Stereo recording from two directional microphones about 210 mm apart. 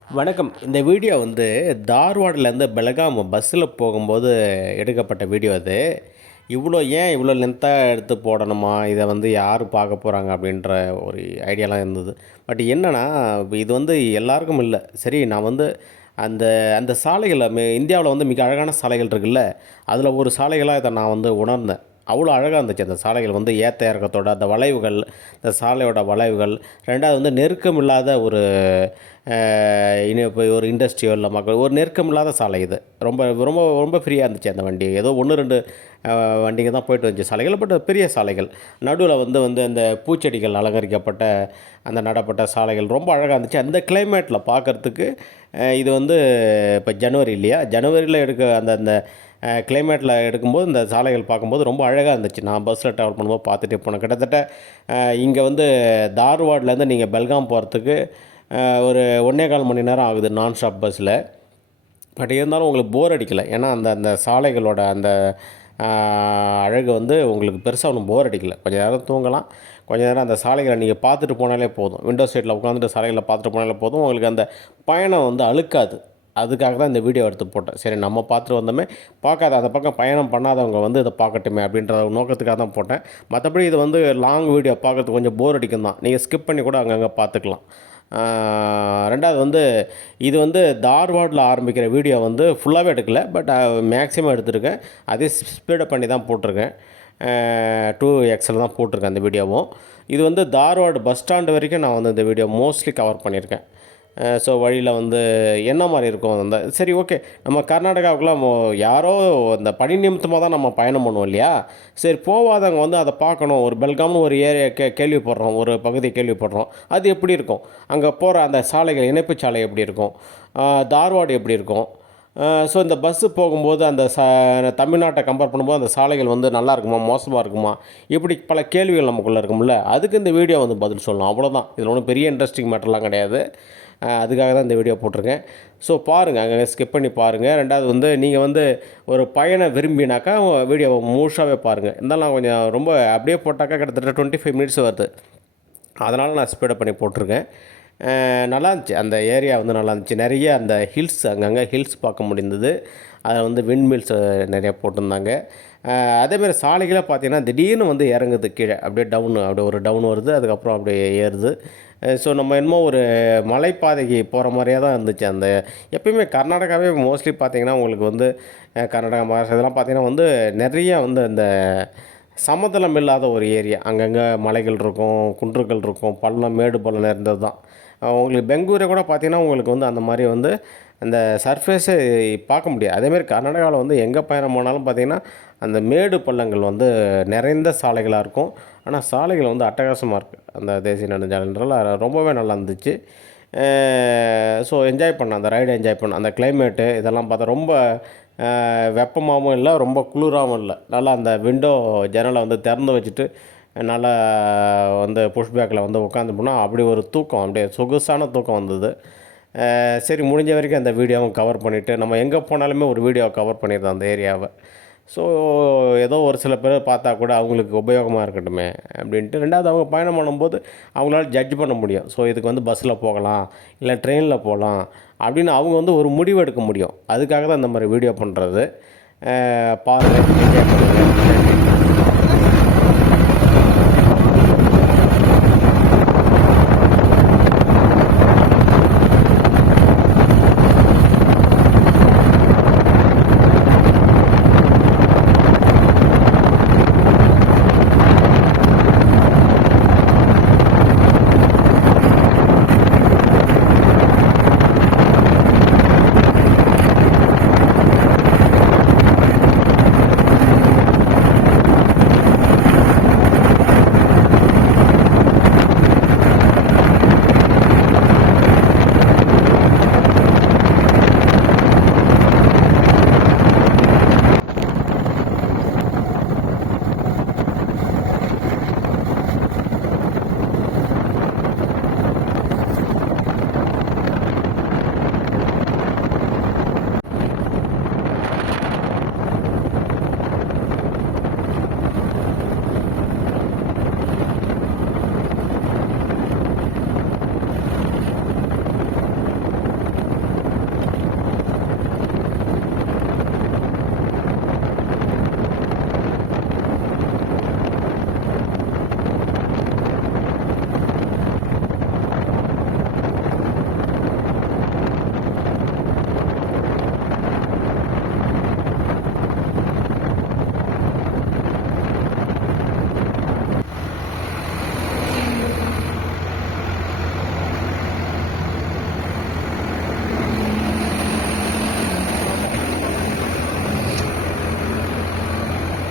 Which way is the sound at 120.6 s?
30° left (ahead or behind).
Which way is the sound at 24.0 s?
40° left (ahead or behind).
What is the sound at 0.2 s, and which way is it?
Speech, 30° left (ahead or behind).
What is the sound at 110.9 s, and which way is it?
Speech, 20° left (ahead or behind).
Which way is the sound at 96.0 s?
35° left (ahead or behind).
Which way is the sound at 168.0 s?
40° left (ahead or behind).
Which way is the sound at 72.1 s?
30° left (ahead or behind).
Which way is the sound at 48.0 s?
35° left (ahead or behind).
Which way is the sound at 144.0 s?
35° left (ahead or behind).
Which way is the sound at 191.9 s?
40° left (ahead or behind).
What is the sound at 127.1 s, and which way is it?
Speech, 30° left (ahead or behind).